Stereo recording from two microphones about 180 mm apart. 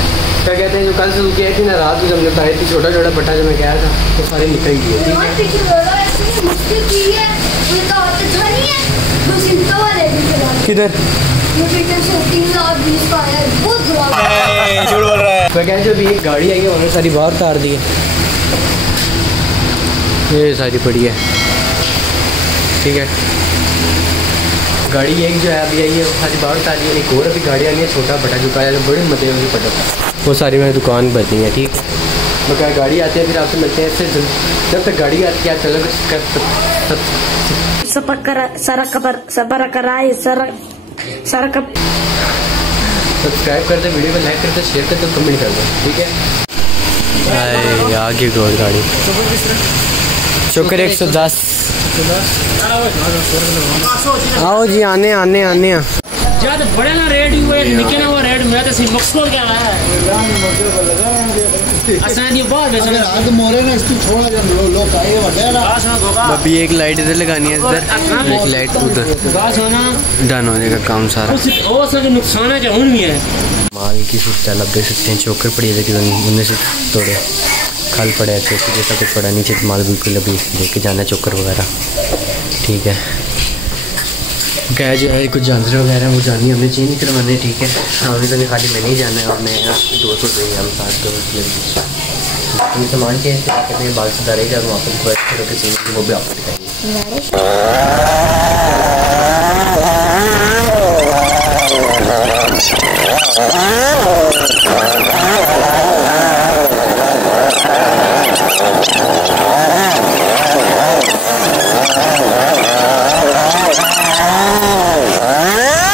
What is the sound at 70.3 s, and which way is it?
Speech, 5° left (ahead or behind).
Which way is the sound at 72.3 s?
70° left (ahead or behind).